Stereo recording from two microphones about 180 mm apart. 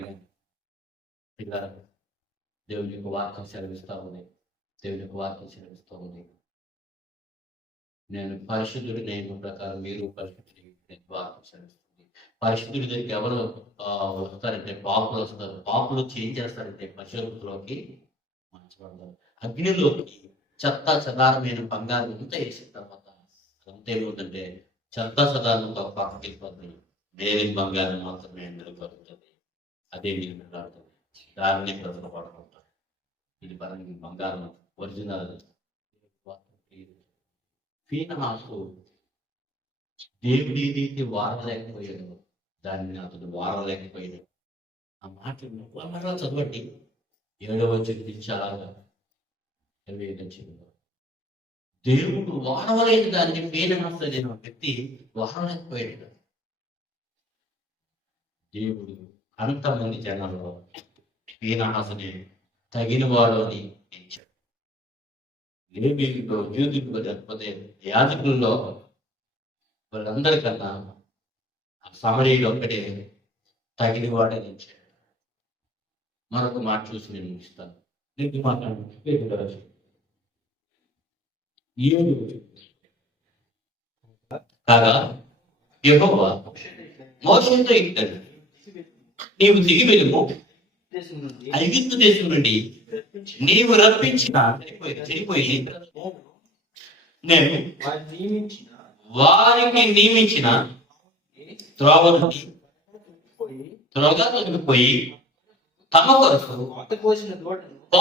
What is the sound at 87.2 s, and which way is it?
A man's voice, 35° left (ahead or behind).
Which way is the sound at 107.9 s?
35° left (ahead or behind).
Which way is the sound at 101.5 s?
35° left (ahead or behind).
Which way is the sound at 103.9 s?
35° left (ahead or behind).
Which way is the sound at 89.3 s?
35° left (ahead or behind).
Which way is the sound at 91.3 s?
35° left (ahead or behind).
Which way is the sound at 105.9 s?
35° left (ahead or behind).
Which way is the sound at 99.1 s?
35° left (ahead or behind).